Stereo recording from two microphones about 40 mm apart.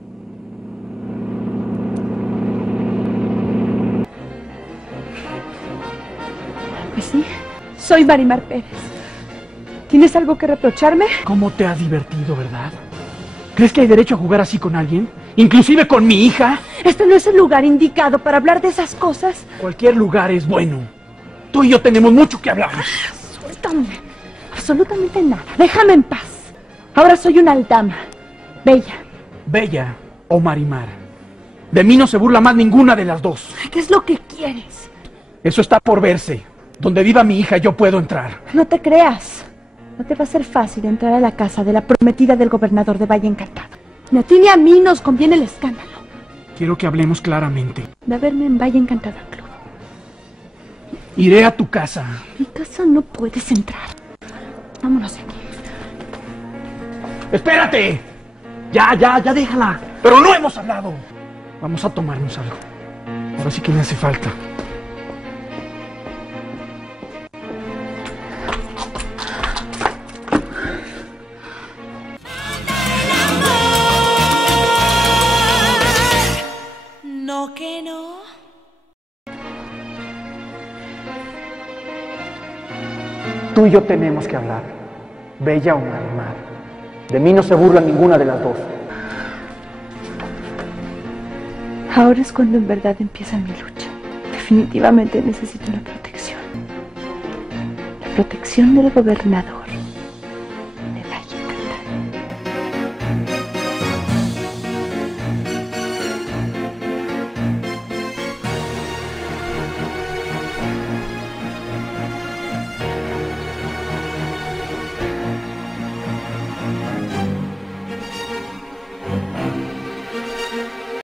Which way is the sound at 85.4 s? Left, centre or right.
Right.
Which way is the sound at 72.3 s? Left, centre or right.
Centre.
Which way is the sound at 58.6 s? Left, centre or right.
Right.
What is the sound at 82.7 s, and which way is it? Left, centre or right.
Music, right.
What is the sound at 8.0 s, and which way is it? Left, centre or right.
A woman's voice, right.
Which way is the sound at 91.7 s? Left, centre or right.
Right.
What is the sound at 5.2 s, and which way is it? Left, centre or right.
Music, right.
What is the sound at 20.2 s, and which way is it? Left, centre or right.
A man's voice, right.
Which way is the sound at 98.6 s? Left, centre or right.
Right.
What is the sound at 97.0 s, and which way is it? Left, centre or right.
Music, right.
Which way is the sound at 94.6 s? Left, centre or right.
Right.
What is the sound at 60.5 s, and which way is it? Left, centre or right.
Speech, right.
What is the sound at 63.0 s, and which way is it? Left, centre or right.
Music, right.